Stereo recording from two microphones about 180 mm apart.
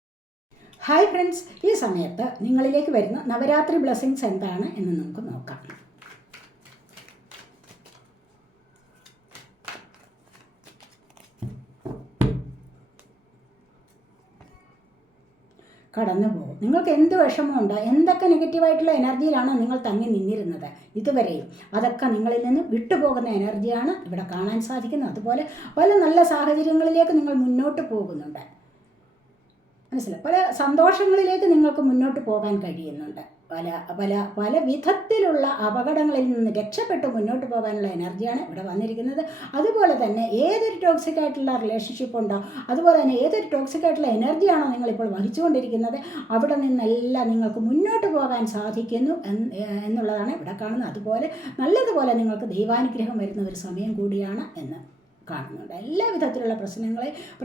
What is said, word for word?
Hi friends, ഈ സമയത്ത് നിങ്ങളിലേക്ക് വരുന്ന നവരാത്രി ബ്ലെസ്സിങ്സ് എന്താണ് എന്ന് നമുക്ക് നോക്കാം. കടന്നു പോകും. നിങ്ങൾക്ക് എന്ത് വിഷമമുണ്ടോ, എന്തൊക്കെ നെഗറ്റീവായിട്ടുള്ള എനർജിയിലാണോ നിങ്ങൾ തങ്ങി നിന്നിരുന്നത് ഇതുവരെയും, അതൊക്കെ നിങ്ങളിൽ നിന്ന് വിട്ടുപോകുന്ന എനർജിയാണ് ഇവിടെ കാണാൻ സാധിക്കുന്നത്. അതുപോലെ പല നല്ല സാഹചര്യങ്ങളിലേക്ക് നിങ്ങൾ മുന്നോട്ട് പോകുന്നുണ്ട്. മനസ്സിലായി, പല സന്തോഷങ്ങളിലേക്ക് നിങ്ങൾക്ക് മുന്നോട്ട് പോകാൻ കഴിയുന്നുണ്ട്. പല പല പല വിധത്തിലുള്ള അപകടങ്ങളിൽ നിന്ന് രക്ഷപ്പെട്ട് മുന്നോട്ട് പോകാനുള്ള എനർജിയാണ് ഇവിടെ വന്നിരിക്കുന്നത്. അതുപോലെ തന്നെ ഏതൊരു ടോക്സിക് ആയിട്ടുള്ള റിലേഷൻഷിപ്പ് ഉണ്ടോ, അതുപോലെ തന്നെ ഏതൊരു ടോക്സിക് ആയിട്ടുള്ള എനർജിയാണോ നിങ്ങളിപ്പോൾ വഹിച്ചുകൊണ്ടിരിക്കുന്നത്, അവിടെ നിന്നെല്ലാം നിങ്ങൾക്ക് മുന്നോട്ട് പോകാൻ സാധിക്കുന്നു എന്നുള്ളതാണ് ഇവിടെ കാണുന്നത്. അതുപോലെ നല്ലതുപോലെ നിങ്ങൾക്ക് ദൈവാനുഗ്രഹം വരുന്ന ഒരു സമയം കൂടിയാണ് എന്ന് കാണുന്നുണ്ട്. എല്ലാ വിധത്തിലുള്ള പ്രശ്നങ്ങളെ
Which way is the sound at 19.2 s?
20° left (ahead or behind).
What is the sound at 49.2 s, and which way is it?
A woman's voice, 15° left (ahead or behind).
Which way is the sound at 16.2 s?
20° left (ahead or behind).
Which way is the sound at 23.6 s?
20° left (ahead or behind).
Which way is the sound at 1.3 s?
20° left (ahead or behind).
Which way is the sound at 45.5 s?
15° left (ahead or behind).